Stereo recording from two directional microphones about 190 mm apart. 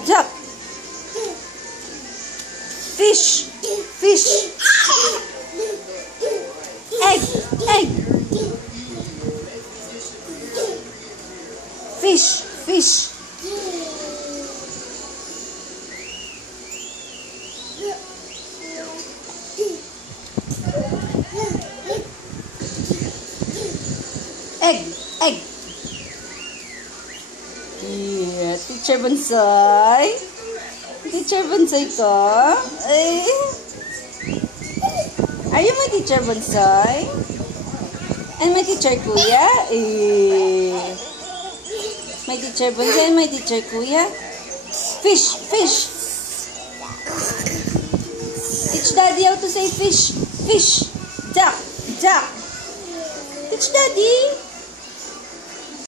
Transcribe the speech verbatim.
Duck. Fish. Fish. Egg. Egg. Fish. Fish. Egg. Egg. Yeah, Teacher Bonsai. Teacher Bonsai ka? Eh? Are you my Teacher Bonsai? And my Teacher Kuya? Eh? My Teacher Bonsai and my Teacher Kuya? Fish! Fish! Teach Daddy how to say fish! Fish! Duck! Duck! Teach Daddy!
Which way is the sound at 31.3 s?
25° left (ahead or behind).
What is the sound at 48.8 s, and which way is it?
A woman's voice, 25° left (ahead or behind).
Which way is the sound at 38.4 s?
25° left (ahead or behind).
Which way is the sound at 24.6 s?
20° left (ahead or behind).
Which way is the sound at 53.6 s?
20° left (ahead or behind).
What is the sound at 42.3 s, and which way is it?
A child's voice, 25° left (ahead or behind).